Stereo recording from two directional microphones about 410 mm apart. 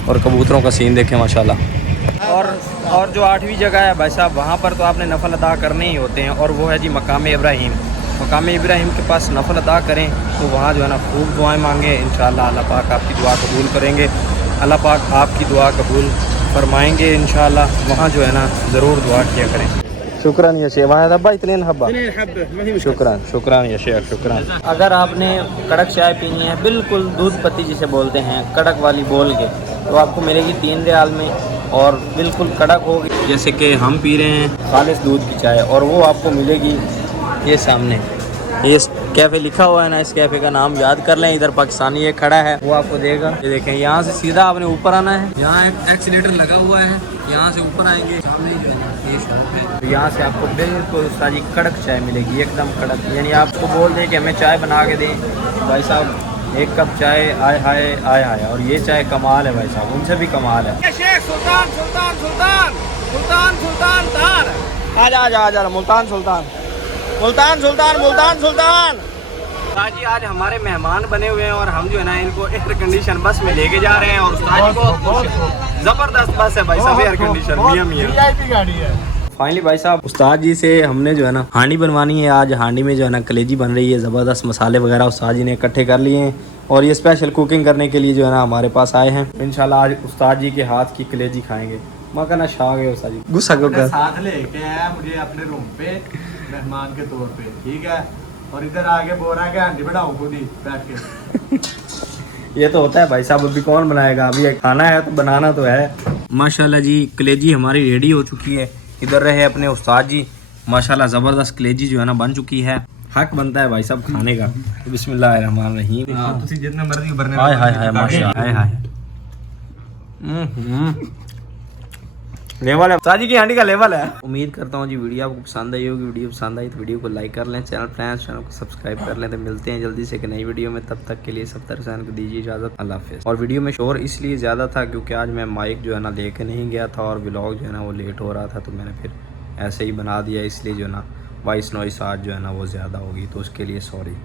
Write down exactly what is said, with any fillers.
और कबूतरों का सीन देखें माशाल्लाह। और और जो आठवीं जगह है भाई साहब, वहाँ पर तो आपने नफल अदा करने ही होते हैं, और वो है जी मकाम इब्राहिम। मकाम इब्राहिम के पास नफल अदा करें तो वहाँ जो है ना खूब दुआएं मांगें, इंशाअल्लाह अल्लाह पाक आपकी दुआ कबूल करेंगे, अल्लाह पाक आपकी दुआ कबूल फरमाएंगे इंशाअल्लाह। वहाँ जो है ना ज़रूर दुआ किया करें। शुक्रान या शेख, वहाँ हब्बा इतने हब्बा, शुक्रान शुक्रान या शेख, शुक्रान। अगर आपने कड़क चाय पीनी है, बिल्कुल दूध पत्ती जिसे बोलते हैं, कड़क वाली बोल के, तो आपको मिलेगी तीन रियाल में, और बिल्कुल कड़क होगी जैसे कि हम पी रहे हैं खालिस दूध की चाय, और वो आपको मिलेगी ये सामने। ये कैफ़े लिखा हुआ है ना, इस कैफ़े का नाम याद कर लें। इधर पाकिस्तानी एक खड़ा है, वो आपको देगा। ये देखें, यहाँ से सीधा आपने ऊपर आना है, यहाँ एक एक्सीलेटर लगा हुआ है, यहाँ से ऊपर आएंगे, सामने जो है ये शॉप है, तो यहाँ से आपको बिल्कुल सारी कड़क चाय मिलेगी, एकदम कड़क। यानी आपको बोल दें कि हमें चाय बना के दें, भाई साहब एक कप चाय, आए हाय आए हाय, और ये चाय कमाल है भाई साहब, उनसे भी कमाल है। सुल्तान सुल्तान सुल्तान सुल्तान सुल्तान तार आजा आजा आजा मुल्तान सुल्तान मुल्तान सुल्तान मुल्तान सुल्तान उस्ताद जी आज हमारे मेहमान बने हुए हैं, और हम जो है ना इनको एयर कंडीशन बस में लेके जा रहे हैं, और उस्ताद जी को जबरदस्त बस है भाई साहब, एयर कंडीशन मियां मियां गाड़ी है। फाइनली भाई साहब उस्ताद जी से हमने जो है ना हांडी बनवानी है। आज हांडी में जो है ना कलेजी बन रही है, ज़बरदस्त मसाले वगैरह उस्ताद जी ने इकट्ठे कर लिए हैं, और ये स्पेशल कुकिंग करने के लिए जो है ना हमारे पास आए हैं। इंशाल्लाह आज उस्ताद जी के हाथ की कलेजी खाएंगे। मकाना शाह गए उस्ताद जी, गुस्सा क्यों साथ लेके आया मुझे अपने रूम पे मेहमान के तौर पे, ठीक है, और इधर आगे बोल रहा है कि हांडी बनाऊं खुद ही बैठ के। ये तो होता है भाई साहब, अभी कौन बनाएगा, अभी खाना है तो बनाना तो है। माशाल्लाह जी कलेजी हमारी रेडी हो चुकी है। इधर रहे अपने उस्ताद जी, माशाल्लाह ज़बरदस्त कलेजी जो है ना बन चुकी है। हक बनता है भाई साहब खाने का। बिस्मिल्लाहिर्रहमानिर्रहीम। जितना मर्जी भरने हाय हाय हाय माशाल्लाह हाय हाय। लेवल है उस्ताद जी की हांडी का, लेवल है। उम्मीद करता हूँ जी वीडियो आपको पसंद आई होगी। वीडियो पसंद आई तो वीडियो को लाइक कर लें, चैनल फ्रेंड्स चैनल को सब्सक्राइब कर लें। तो मिलते हैं जल्दी से एक नई वीडियो में, तब तक के लिए सब तरह को दीजिए इजाज़त, अल्लाह हाफ़िज़। और वीडियो में शोर इसलिए ज़्यादा था क्योंकि आज मैं माइक जो है ना लेके नहीं गया था, और व्लॉग जो है ना वो लेट हो रहा था, तो मैंने फिर ऐसे ही बना दिया, इसलिए जो है ना वॉइस नॉइस आज जो है ना वो ज़्यादा होगी, तो उसके लिए सॉरी।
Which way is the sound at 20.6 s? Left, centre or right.
Centre.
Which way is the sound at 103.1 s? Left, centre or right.
Centre.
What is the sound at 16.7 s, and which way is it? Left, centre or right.
Speech, centre.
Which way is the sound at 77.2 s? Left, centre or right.
Left.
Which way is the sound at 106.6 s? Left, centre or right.
Left.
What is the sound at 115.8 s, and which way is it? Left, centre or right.
Speech, right.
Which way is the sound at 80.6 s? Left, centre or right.
Left.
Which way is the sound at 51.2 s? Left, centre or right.
Centre.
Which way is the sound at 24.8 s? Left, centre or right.
Centre.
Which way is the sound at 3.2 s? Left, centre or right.
Centre.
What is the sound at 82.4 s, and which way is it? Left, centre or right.
A man's voice, centre.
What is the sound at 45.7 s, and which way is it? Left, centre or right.
Speech, right.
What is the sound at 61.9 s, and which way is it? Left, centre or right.
Vehicle, centre.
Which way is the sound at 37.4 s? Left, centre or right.
Left.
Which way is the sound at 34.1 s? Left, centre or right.
Left.